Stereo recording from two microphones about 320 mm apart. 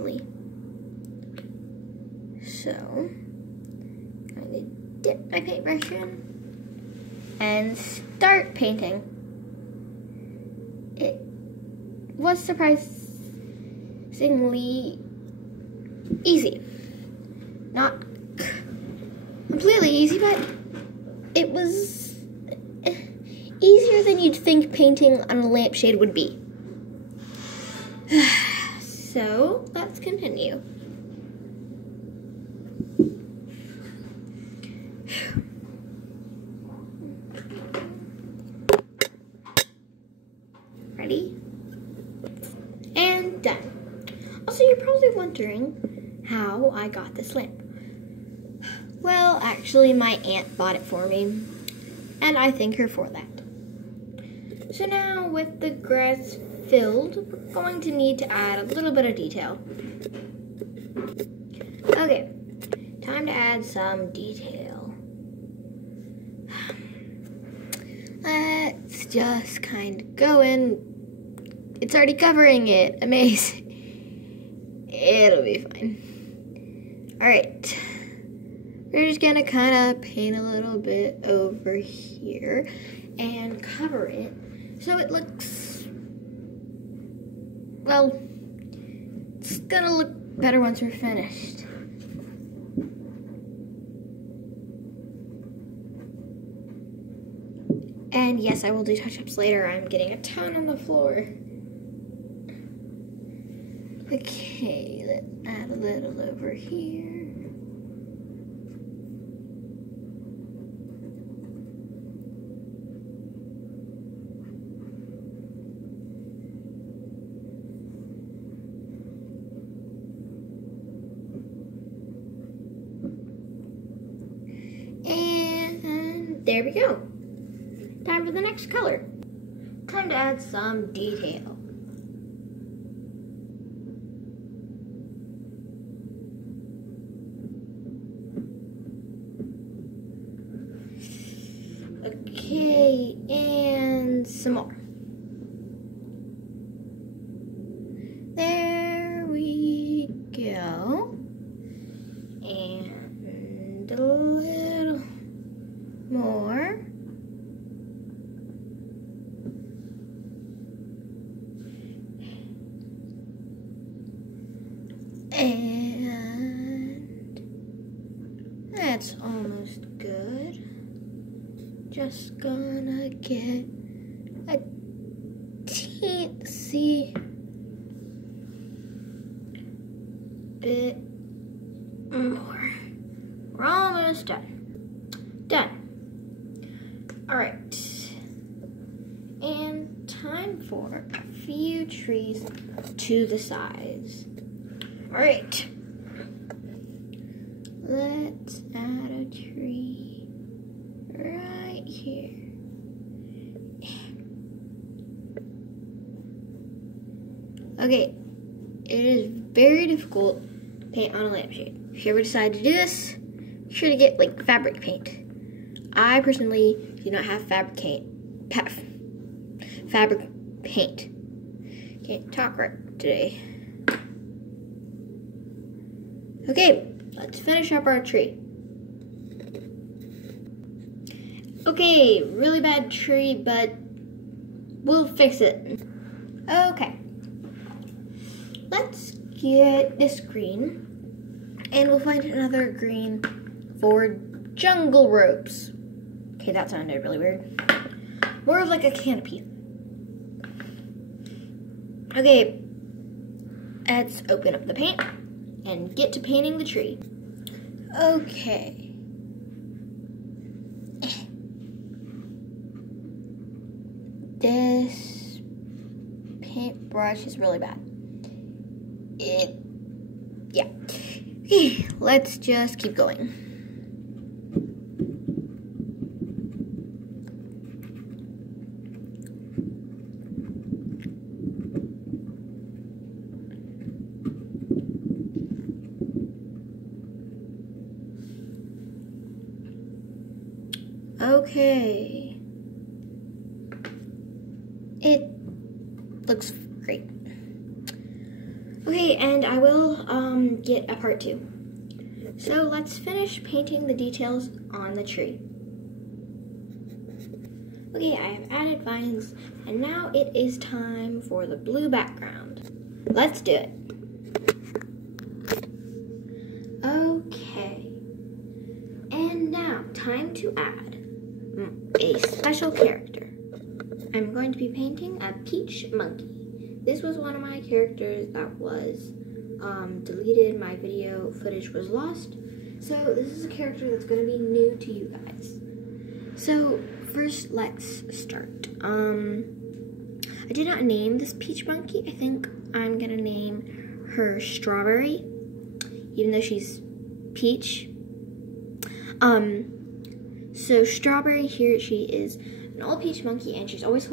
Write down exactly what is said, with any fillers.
So, I'm going to dip my paintbrush in and start painting. It was surprisingly easy. Not completely easy, but it was easier than you'd think painting on a lampshade would be. So, let's continue. Ready? And done. Also, you're probably wondering how I got this lamp. Well, actually, my aunt bought it for me, and I thank her for that. So now, with the grass filled, we're going to need to add a little bit of detail. Okay, time to add some detail. Let's just kind of go in. It's already covering it. Amazing. It'll be fine. Alright. We're just gonna kind of paint a little bit over here and cover it so it looks, well, it's gonna look better once we're finished. And yes, I will do touch-ups later. I'm getting a ton on the floor. Okay, let's add a little over here. And there we go. Time for the next color. Time to add some detail. Okay, and some more. There we go. And a little more. And that's almost good. Just gonna get a teensy bit more. We're almost done. Done. All right. And time for a few trees to the sides. All right. Let's add a tree right here. Okay, it is very difficult to paint on a lampshade. If you ever decide to do this, be sure to get like fabric paint. I personally do not have fabric paint. Pa fabric paint. Can't talk right today. Okay, let's finish up our tree. Okay, really bad tree, but we'll fix it. Okay. Let's get this green, and we'll find another green for jungle ropes. Okay, that sounded really weird. More of like a canopy. Okay, let's open up the paint and get to painting the tree. Okay. This paintbrush is really bad. It, yeah. Okay, let's just keep going. Okay. It looks great. Okay, and I will um, get a part two. So let's finish painting the details on the tree. Okay, I have added vines, and now it is time for the blue background. Let's do it. Okay, and now time to add a special character. I'm going to be painting a peach monkey. This was one of my characters that was um, deleted. My video footage was lost. So this is a character that's going to be new to you guys. So first, let's start. Um, I did not name this peach monkey. I think I'm going to name her Strawberry, even though she's peach. Um, so Strawberry here, she is an old peach monkey, and she's always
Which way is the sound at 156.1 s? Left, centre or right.
Left.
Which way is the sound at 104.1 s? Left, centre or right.
Left.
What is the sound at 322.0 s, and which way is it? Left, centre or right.
A woman's voice, centre.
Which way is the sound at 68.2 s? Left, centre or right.
Left.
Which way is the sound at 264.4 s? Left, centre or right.
Left.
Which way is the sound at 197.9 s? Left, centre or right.
Left.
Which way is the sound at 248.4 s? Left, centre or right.
Centre.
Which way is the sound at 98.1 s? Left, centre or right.
Left.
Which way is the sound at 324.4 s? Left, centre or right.
Centre.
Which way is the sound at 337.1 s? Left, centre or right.
Left.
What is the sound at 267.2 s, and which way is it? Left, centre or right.
A woman's voice, left.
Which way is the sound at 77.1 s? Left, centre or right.
Left.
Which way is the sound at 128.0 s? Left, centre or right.
Centre.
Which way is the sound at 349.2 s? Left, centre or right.
Left.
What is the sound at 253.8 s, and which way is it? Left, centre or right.
A woman's voice, left.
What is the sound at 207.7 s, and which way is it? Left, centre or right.
A woman's voice, left.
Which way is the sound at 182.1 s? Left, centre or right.
Left.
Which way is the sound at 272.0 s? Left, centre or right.
Left.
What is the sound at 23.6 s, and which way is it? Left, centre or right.
Speech, left.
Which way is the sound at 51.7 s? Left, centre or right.
Centre.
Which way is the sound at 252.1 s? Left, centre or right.
Left.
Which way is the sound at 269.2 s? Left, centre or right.
Left.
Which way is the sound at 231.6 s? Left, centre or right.
Centre.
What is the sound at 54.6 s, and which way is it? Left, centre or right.
Speech, centre.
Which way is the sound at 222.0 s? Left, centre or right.
Left.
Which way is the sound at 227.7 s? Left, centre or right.
Centre.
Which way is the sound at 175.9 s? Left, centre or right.
Left.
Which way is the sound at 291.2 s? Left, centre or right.
Left.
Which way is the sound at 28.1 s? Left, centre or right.
Left.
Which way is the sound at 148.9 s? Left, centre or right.
Left.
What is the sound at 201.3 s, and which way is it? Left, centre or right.
Child singing, left.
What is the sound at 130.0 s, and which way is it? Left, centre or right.
A woman's voice, centre.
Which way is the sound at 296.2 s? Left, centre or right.
Left.